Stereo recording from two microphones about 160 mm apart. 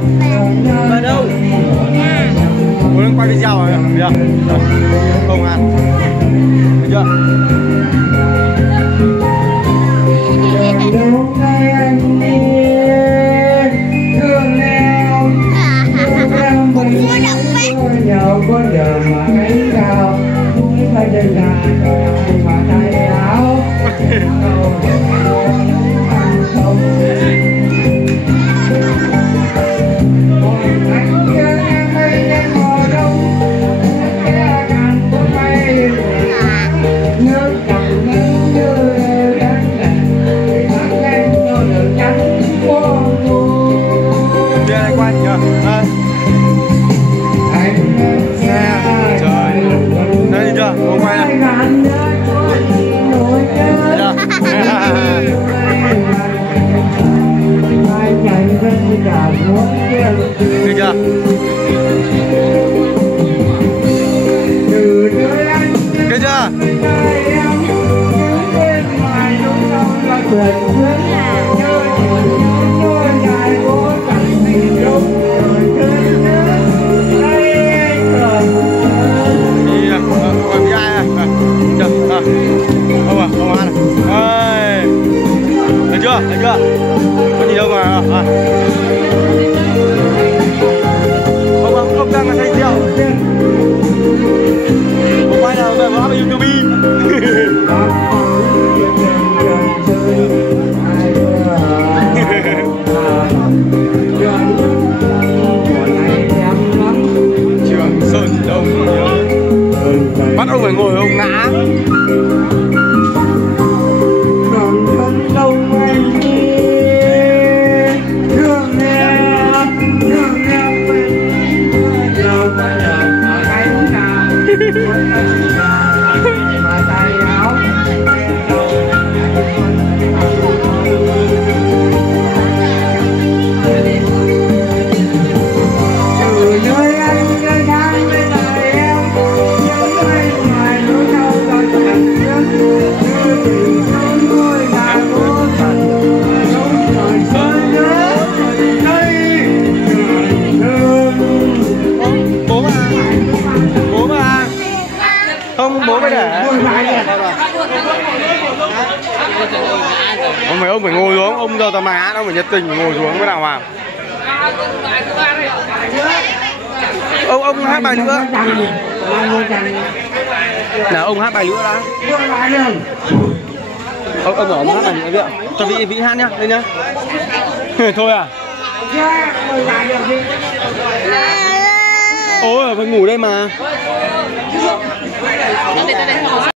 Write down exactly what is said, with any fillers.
Ở đâu? Nhà. Cô đang quay video rồi, bây giờ công an, được chưa? Có giờ mà thấy sao mới phải chơi nhà mà tay áo được chưa? Được chưa? Được chưa? Được chưa? Có gì đâu mà à. Ông ông đang là say rượu. Ông quay nào về vào YouTube. Trường Sơn Đông bắt ông phải ngồi ông ngã. Ông phải ông phải ngồi xuống, ông giờ tầm hát ông phải nhiệt tình phải ngồi xuống mới nào vào. Ông ông hát bài nữa. Nào ông hát bài nữa đã. Ông ông bảo ông hát bài nữa vậy. Cho Vĩ Vĩ hát nhá, đây nhá. Thôi à? Ôi phải ngủ đây mà.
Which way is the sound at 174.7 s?
30° left (ahead or behind).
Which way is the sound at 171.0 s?
30° left (ahead or behind).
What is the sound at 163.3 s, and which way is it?
Speech, 10° left (ahead or behind).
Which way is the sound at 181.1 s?
75° left (ahead or behind).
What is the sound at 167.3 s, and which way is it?
A man's voice, 20° left (ahead or behind).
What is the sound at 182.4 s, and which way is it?
Speech, 40° left (ahead or behind).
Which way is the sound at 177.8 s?
35° left (ahead or behind).